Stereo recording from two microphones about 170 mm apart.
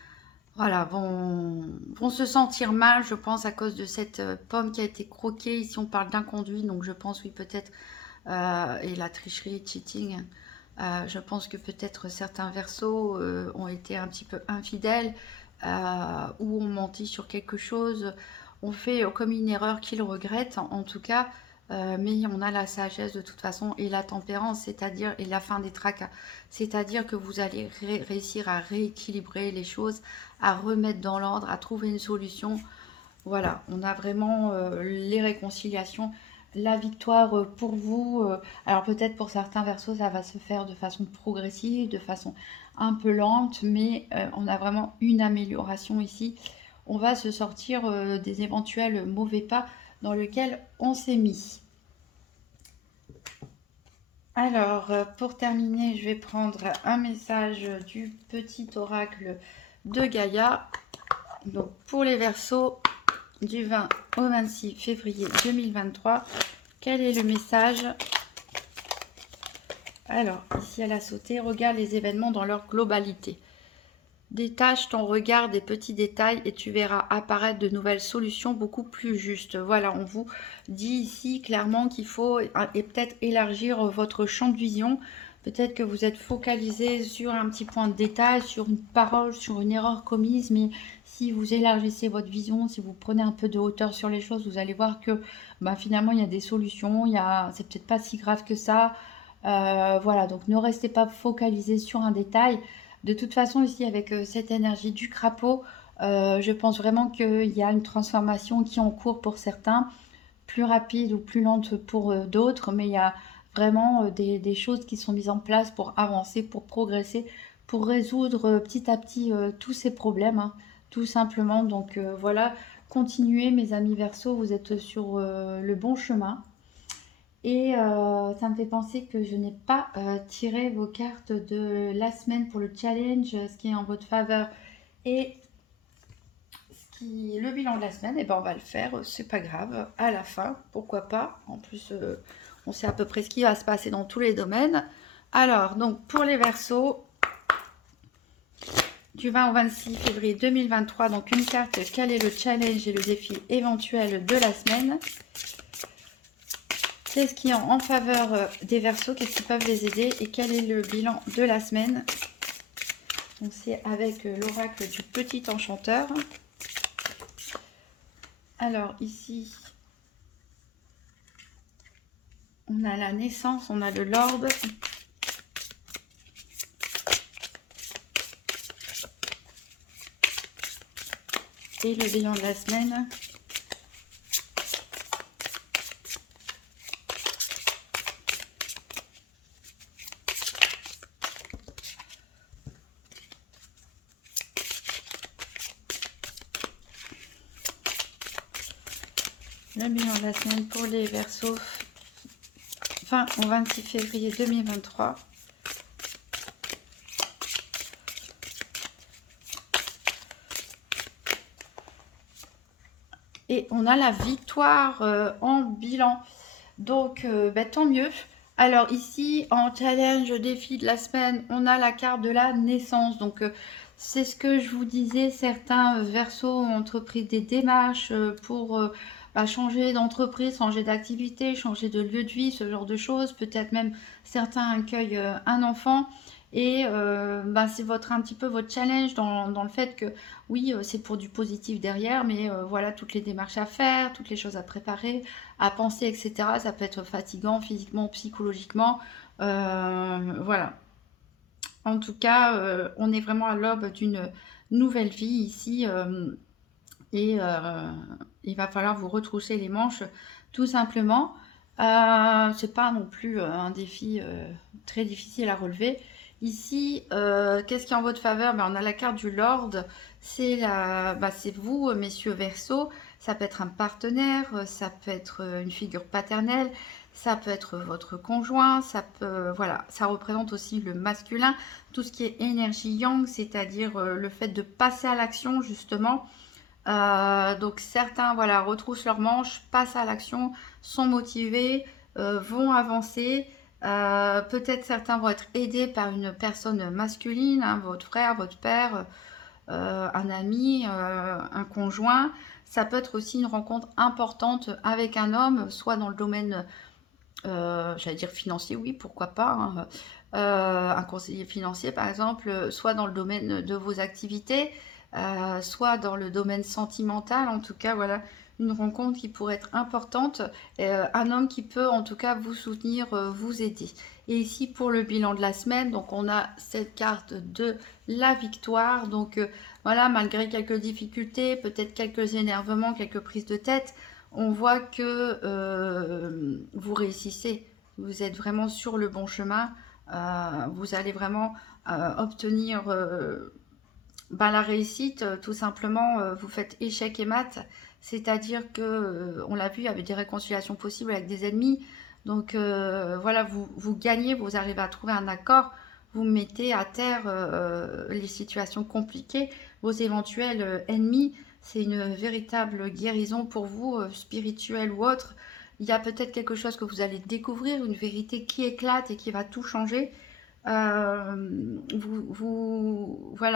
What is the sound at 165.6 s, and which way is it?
Speech, 40° left (ahead or behind).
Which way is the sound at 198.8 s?
Centre (ahead or behind).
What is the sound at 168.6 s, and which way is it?
A woman's voice, 45° left (ahead or behind).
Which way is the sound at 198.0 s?
Centre (ahead or behind).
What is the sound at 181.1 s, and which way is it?
Shuffling cards, 10° left (ahead or behind).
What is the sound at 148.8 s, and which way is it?
Speech, 40° left (ahead or behind).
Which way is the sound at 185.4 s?
10° left (ahead or behind).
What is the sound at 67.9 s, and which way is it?
Shuffling cards, 10° left (ahead or behind).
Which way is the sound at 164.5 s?
15° left (ahead or behind).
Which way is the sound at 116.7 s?
40° left (ahead or behind).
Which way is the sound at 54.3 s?
45° left (ahead or behind).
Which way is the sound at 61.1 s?
15° left (ahead or behind).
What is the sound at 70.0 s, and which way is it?
Dishes, 40° left (ahead or behind).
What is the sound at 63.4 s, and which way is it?
Speech, 40° left (ahead or behind).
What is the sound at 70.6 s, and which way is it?
Speech, 40° left (ahead or behind).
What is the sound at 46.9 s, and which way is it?
Speech, 40° left (ahead or behind).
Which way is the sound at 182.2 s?
35° left (ahead or behind).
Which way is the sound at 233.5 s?
35° left (ahead or behind).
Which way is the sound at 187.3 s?
10° left (ahead or behind).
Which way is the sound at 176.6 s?
10° left (ahead or behind).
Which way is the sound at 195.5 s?
10° left (ahead or behind).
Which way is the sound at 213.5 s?
40° left (ahead or behind).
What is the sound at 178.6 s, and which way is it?
Scissors, 5° left (ahead or behind).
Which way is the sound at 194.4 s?
10° left (ahead or behind).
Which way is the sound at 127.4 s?
40° left (ahead or behind).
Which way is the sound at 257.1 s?
30° left (ahead or behind).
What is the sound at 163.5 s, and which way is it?
A woman's voice, 45° left (ahead or behind).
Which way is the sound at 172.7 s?
45° left (ahead or behind).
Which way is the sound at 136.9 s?
50° left (ahead or behind).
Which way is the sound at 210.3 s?
5° left (ahead or behind).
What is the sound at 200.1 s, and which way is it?
Speech, 35° left (ahead or behind).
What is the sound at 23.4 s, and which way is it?
Speech, 25° left (ahead or behind).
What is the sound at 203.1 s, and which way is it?
Speech, 35° left (ahead or behind).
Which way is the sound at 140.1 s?
50° left (ahead or behind).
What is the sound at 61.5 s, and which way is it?
Speech, 45° left (ahead or behind).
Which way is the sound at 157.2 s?
40° left (ahead or behind).